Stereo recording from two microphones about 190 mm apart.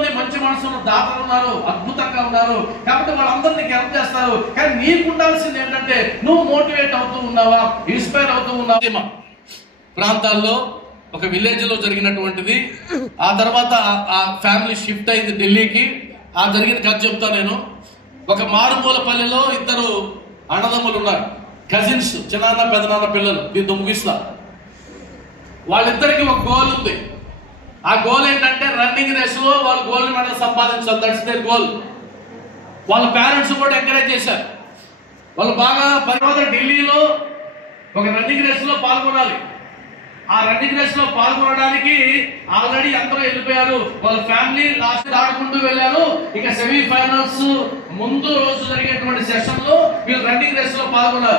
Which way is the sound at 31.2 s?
10° right (ahead or behind).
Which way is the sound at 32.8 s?
10° right (ahead or behind).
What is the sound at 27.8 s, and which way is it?
A man's voice, centre (ahead or behind).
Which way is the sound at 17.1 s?
25° right (ahead or behind).